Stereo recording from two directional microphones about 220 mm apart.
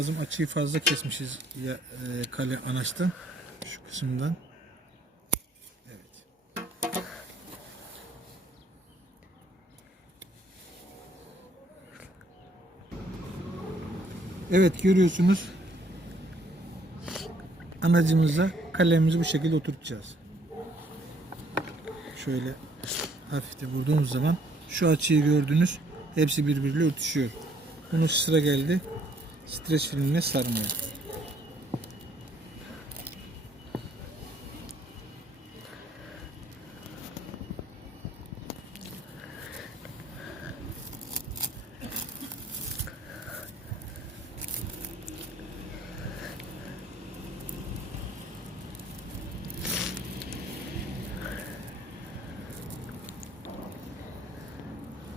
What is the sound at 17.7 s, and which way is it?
Speech, 60° right (ahead or behind).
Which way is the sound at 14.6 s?
55° right (ahead or behind).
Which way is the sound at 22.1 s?
50° right (ahead or behind).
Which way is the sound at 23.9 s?
60° right (ahead or behind).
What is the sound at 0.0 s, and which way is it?
Speech, 60° right (ahead or behind).